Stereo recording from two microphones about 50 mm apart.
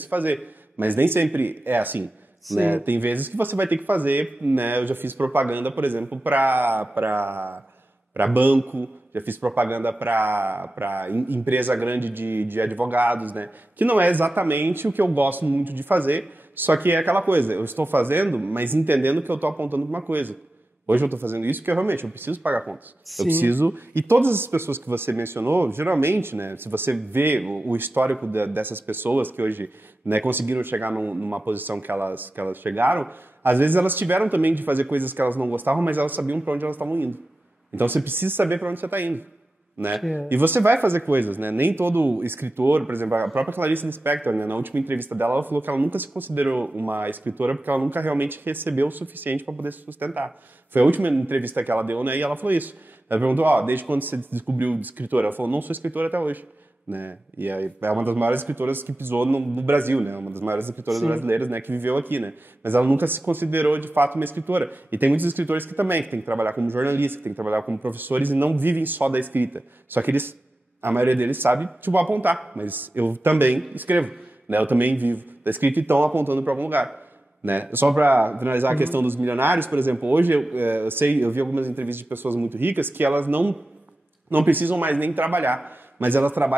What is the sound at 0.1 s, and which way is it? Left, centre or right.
Speech, right.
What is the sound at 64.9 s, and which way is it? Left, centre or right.
A man's voice, right.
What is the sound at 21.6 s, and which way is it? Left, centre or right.
Speech, right.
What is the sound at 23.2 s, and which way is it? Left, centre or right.
Speech, right.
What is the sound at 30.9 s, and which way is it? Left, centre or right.
Speech, right.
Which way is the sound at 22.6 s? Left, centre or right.
Centre.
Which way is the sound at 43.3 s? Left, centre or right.
Right.